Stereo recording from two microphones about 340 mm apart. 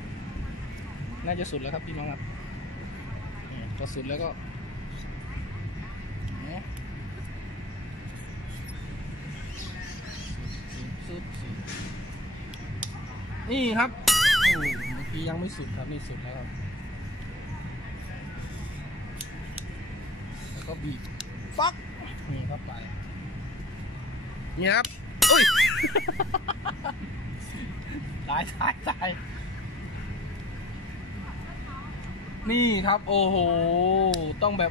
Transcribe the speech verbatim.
น่าจะสุดแล้วครับพี่น้องครับพอสุดแล้วก็นี่ครับเมื่อกี้ยังไม่สุดครับนี่สุดแล้วครับแล้วก็บีบฟักนี่เข้าไปนี่ครับอุ้ยตายตายตายนี่ครับโอ้โหต้องแบบ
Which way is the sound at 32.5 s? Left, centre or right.
Centre.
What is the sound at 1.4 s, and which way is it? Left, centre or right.
Speech, left.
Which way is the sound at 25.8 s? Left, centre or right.
Left.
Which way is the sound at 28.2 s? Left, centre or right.
Centre.